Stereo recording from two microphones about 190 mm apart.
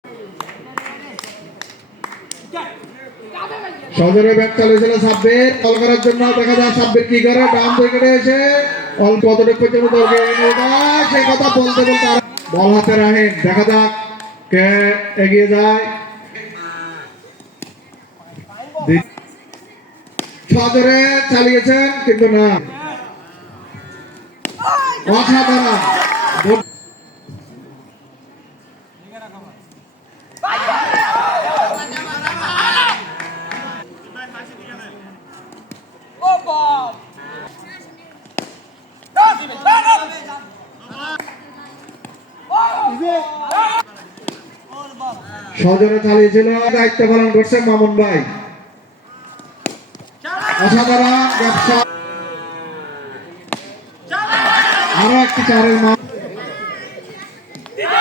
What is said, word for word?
সজরে bat চালিয়েছিল সাব্বির বল করার জন্য। দেখা যায় সাব্বির কি করে, ডান উইকেটে এসে অল্প কতটুকু পর্যন্ত সেই কথা বলতে বলতে বল হাতে রাখেন। দেখা যাক কে এগিয়ে যায়। সজরে চালিয়েছেন কিন্তু না, অসাধারণ। সজরে চালিয়েছিল, দায়িত্ব পালন করছে মামুন ভাই। অসাধারণ ব্যবসা। আরো একটি চারের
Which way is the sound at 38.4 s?
15° left (ahead or behind).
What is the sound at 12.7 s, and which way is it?
Speech, 45° left (ahead or behind).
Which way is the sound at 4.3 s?
45° left (ahead or behind).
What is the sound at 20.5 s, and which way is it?
A man's voice, 50° left (ahead or behind).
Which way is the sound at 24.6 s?
15° right (ahead or behind).